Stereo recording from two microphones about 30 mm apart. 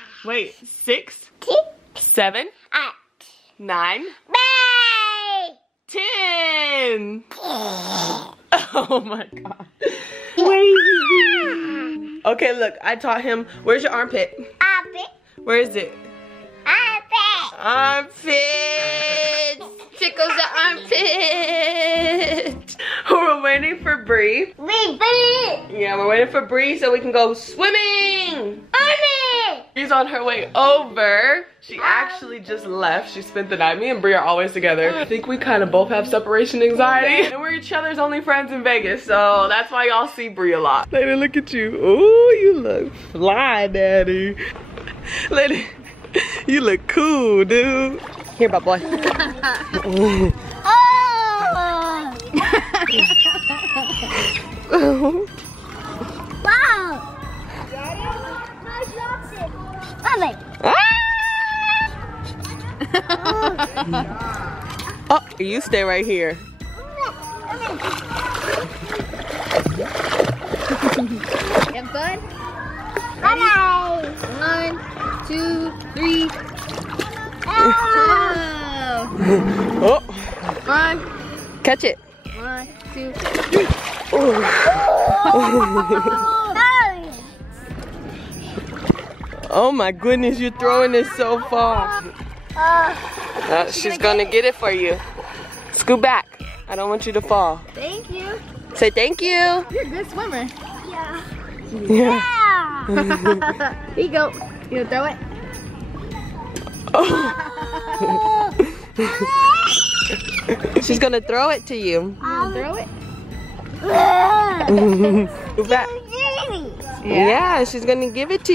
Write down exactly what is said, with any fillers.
Wait, six, six. seven, eight, nine, nine. ten. Oh my god. Crazy. Okay, look, I taught him. Where's your armpit? Armpit. Where is it? Armpit. Armpit. Tickles the armpit. We're waiting for Bree. Bree, Bree. Yeah, we're waiting for Bree so we can go swimming. Armpit. She's on her way over. She actually just left. She spent the night. Me and Bree are always together. I think we kind of both have separation anxiety. And we're each other's only friends in Vegas. So that's why y'all see Bree a lot. Lady, look at you. Ooh, you look fly, daddy. Lady, you look cool, dude. Here, bad boy. Oh. Wow. Mommy. Oh, you stay right here. You have fun? Ready? One, two, three. Oh. Oh. One. Catch it. One, two, three. Oh my goodness, you're throwing it so far. Uh, she's gonna get it for you. Scoot back. I don't want you to fall. Thank you. Say thank you. You're a good swimmer. Yeah. Yeah. Yeah. Here you go. You gonna throw it? Oh. She's gonna throw it to you. You gonna throw it? Scoot back. Yeah, she's gonna give it to you.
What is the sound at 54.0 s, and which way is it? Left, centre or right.
Music, centre.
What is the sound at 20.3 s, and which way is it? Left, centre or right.
Speech, left.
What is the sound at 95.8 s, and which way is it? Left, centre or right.
A man's voice, left.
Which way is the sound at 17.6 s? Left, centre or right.
Left.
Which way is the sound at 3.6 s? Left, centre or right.
Left.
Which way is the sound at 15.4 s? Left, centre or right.
Left.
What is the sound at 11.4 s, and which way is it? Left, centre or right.
Music, centre.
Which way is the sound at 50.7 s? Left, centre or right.
Centre.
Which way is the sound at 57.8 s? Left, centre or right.
Left.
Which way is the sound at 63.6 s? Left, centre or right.
Left.